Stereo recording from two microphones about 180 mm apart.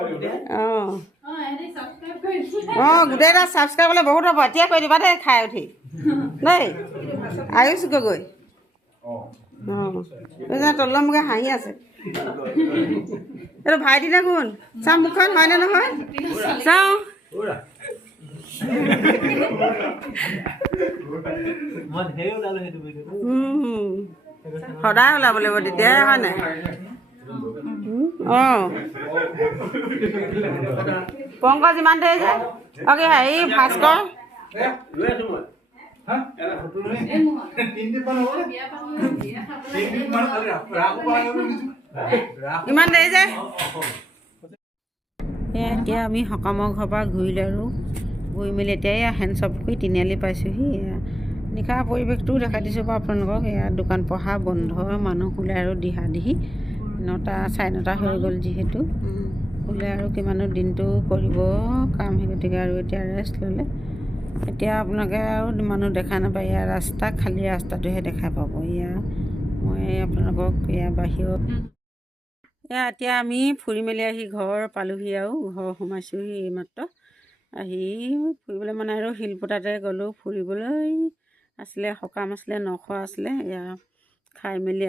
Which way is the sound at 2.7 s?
20° left (ahead or behind).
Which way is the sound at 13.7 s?
10° left (ahead or behind).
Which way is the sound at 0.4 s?
15° left (ahead or behind).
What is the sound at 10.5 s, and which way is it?
A woman's voice, 15° left (ahead or behind).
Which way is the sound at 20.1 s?
10° left (ahead or behind).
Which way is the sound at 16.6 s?
Centre (ahead or behind).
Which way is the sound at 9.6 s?
20° left (ahead or behind).